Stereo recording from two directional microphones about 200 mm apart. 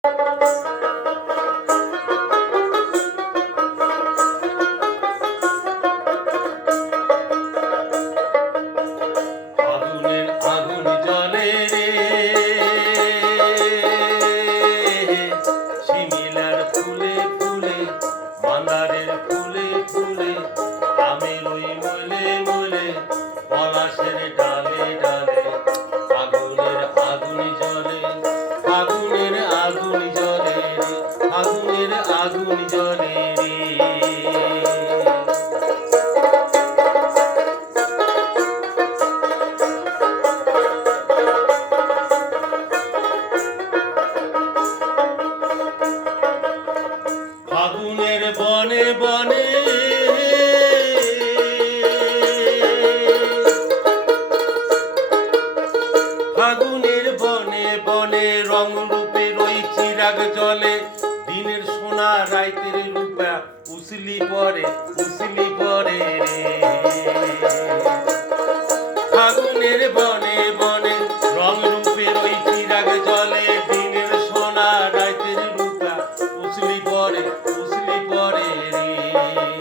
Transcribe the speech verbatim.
ফাগুনের বনে বনে ফাগুনের বনে বনে রং রূপে রই চিরাগ জলে দিনের সোনা রাইতের রূপা উসলি পরে উসলি পরে রে ফাগুনের বনে বনে রং রূপে রই চিরাগ জলে দিনের সোনা রাইতের রূপা উসলি পরে উসলি পরে রে।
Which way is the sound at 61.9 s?
20° left (ahead or behind).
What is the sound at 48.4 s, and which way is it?
Music, 25° left (ahead or behind).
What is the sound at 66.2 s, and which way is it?
Music, 25° right (ahead or behind).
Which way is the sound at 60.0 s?
20° left (ahead or behind).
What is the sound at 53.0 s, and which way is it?
Music, 25° right (ahead or behind).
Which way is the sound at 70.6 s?
20° left (ahead or behind).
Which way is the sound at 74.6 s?
20° left (ahead or behind).